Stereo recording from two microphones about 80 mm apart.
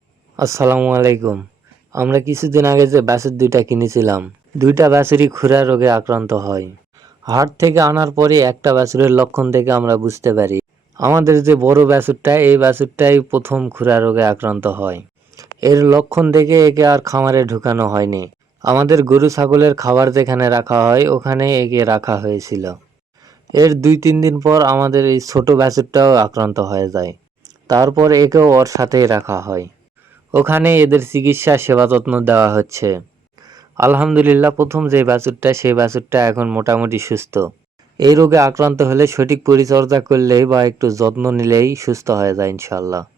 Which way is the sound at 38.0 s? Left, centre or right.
Right.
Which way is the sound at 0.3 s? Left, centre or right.
Right.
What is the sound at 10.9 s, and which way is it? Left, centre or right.
Speech, right.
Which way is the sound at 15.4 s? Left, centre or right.
Right.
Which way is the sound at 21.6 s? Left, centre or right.
Right.